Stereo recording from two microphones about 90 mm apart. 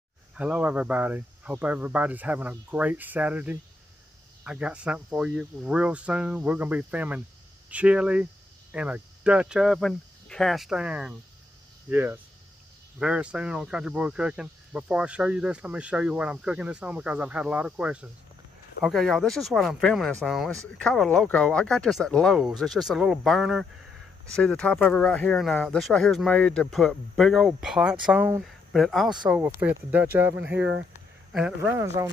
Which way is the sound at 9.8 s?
5° left (ahead or behind).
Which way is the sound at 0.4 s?
15° right (ahead or behind).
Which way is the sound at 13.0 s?
10° right (ahead or behind).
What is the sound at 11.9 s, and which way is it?
Speech, 25° right (ahead or behind).